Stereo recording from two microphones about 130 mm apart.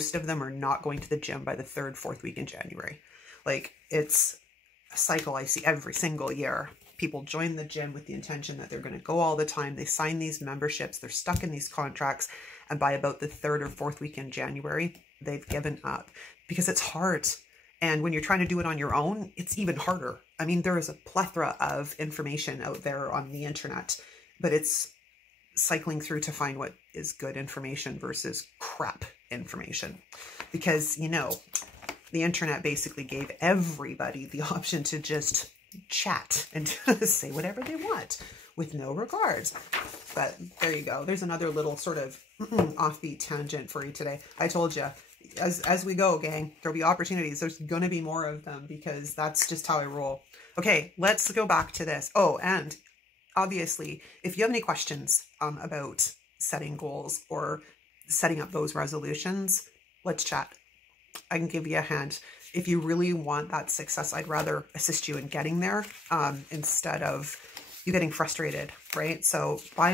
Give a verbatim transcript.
most of them are not going to the gym by the third, fourth week in January. Like, it's a cycle I see every single year. People join the gym with the intention that they're going to go all the time. They sign these memberships. They're stuck in these contracts. And by about the third or fourth week in January, they've given up because it's hard. And when you're trying to do it on your own, it's even harder. I mean, there is a plethora of information out there on the internet, but it's cycling through to find what is good information versus crap information. Because, you know, the internet basically gave everybody the option to just chat and say whatever they want with no regards. But there you go. There's another little sort of offbeat tangent for you today. I told you, as, as we go, gang, there'll be opportunities. There's going to be more of them because that's just how I roll. Okay, let's go back to this. Oh, and obviously, if you have any questions um, about setting goals or setting up those resolutions, let's chat. I can give you a hand. If you really want that success, I'd rather assist you in getting there um, instead of you getting frustrated, right? So by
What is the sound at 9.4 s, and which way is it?
Speech, 15° left (ahead or behind).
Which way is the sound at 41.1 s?
50° left (ahead or behind).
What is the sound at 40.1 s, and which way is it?
Speech, 25° left (ahead or behind).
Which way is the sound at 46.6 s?
25° left (ahead or behind).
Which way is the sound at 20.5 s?
15° left (ahead or behind).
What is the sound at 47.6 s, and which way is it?
Speech, 35° left (ahead or behind).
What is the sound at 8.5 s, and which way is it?
Speech, 40° left (ahead or behind).